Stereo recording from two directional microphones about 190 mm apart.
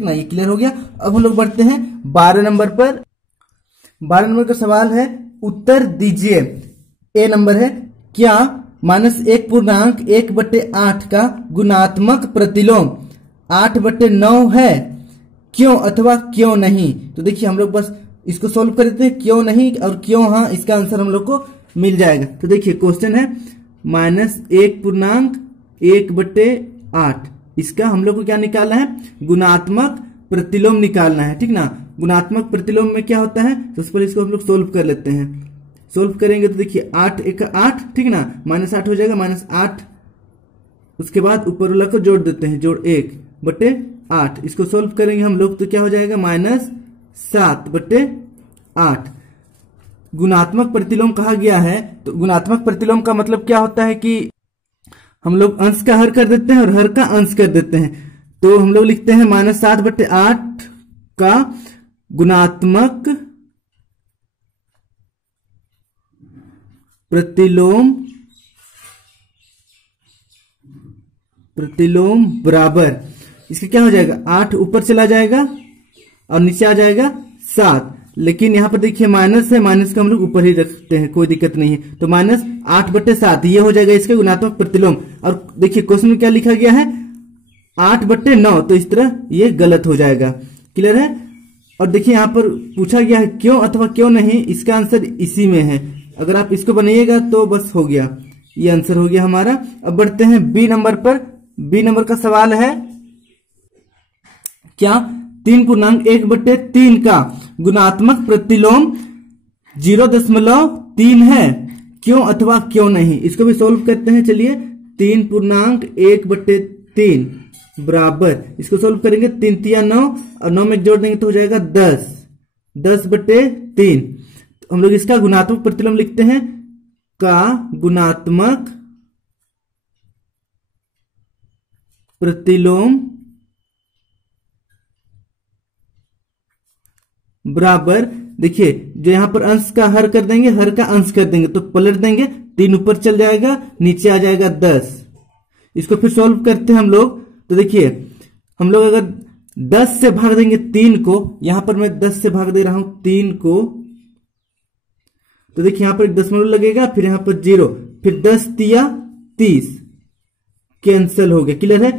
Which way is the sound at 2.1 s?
15° right (ahead or behind).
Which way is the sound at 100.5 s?
15° right (ahead or behind).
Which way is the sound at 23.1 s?
50° right (ahead or behind).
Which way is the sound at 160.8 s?
40° right (ahead or behind).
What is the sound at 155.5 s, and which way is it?
Speech, 40° right (ahead or behind).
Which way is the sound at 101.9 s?
15° right (ahead or behind).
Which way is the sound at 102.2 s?
Centre (ahead or behind).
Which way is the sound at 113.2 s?
50° right (ahead or behind).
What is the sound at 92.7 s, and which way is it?
Speech, 40° right (ahead or behind).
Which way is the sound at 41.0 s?
45° right (ahead or behind).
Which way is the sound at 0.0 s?
30° right (ahead or behind).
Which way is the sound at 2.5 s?
Centre (ahead or behind).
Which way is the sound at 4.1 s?
20° right (ahead or behind).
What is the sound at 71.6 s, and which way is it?
Speech, 45° right (ahead or behind).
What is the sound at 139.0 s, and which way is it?
Speech, 40° right (ahead or behind).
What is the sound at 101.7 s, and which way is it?
Speech, 40° right (ahead or behind).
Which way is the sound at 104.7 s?
30° right (ahead or behind).